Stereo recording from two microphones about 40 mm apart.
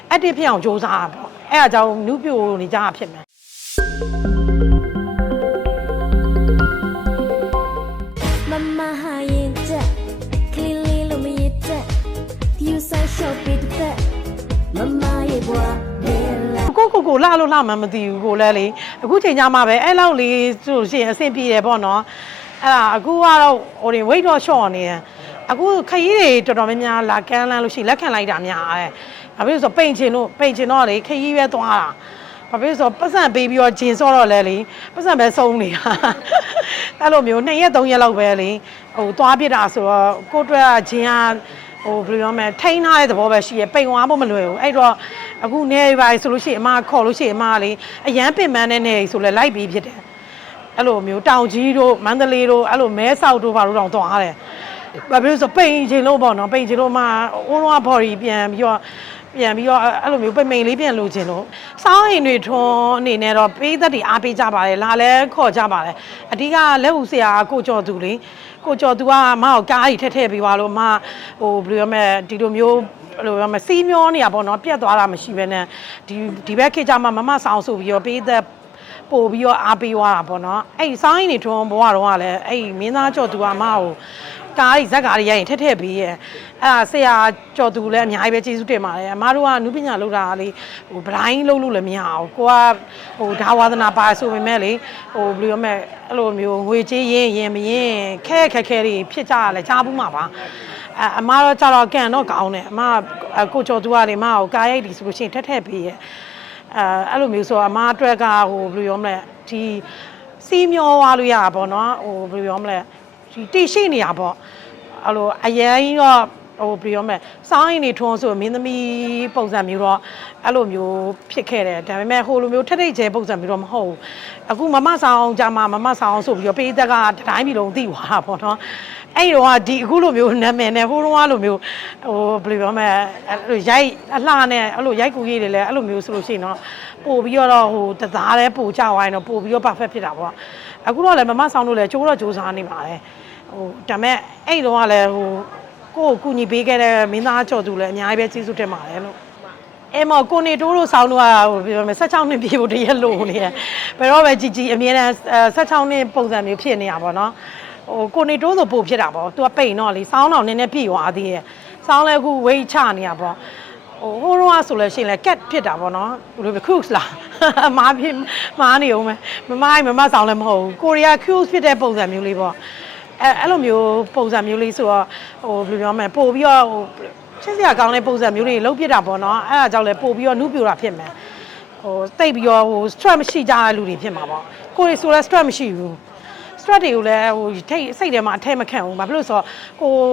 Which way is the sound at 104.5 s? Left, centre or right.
Centre.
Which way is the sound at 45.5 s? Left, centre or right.
Left.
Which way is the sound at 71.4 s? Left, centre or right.
Centre.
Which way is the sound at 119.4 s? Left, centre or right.
Left.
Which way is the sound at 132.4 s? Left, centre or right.
Left.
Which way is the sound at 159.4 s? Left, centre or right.
Left.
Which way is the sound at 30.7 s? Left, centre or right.
Centre.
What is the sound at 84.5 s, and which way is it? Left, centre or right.
A man's voice, left.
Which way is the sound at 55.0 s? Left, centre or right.
Left.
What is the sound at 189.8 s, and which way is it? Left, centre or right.
Speech, left.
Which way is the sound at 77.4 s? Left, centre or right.
Centre.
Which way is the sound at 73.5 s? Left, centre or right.
Left.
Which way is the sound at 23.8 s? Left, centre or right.
Centre.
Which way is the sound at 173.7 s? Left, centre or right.
Centre.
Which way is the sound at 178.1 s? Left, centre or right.
Centre.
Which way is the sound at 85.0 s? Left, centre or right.
Centre.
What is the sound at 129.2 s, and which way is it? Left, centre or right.
A man's voice, centre.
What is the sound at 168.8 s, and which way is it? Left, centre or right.
Speech, left.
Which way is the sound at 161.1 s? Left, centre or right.
Left.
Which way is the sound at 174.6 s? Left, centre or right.
Left.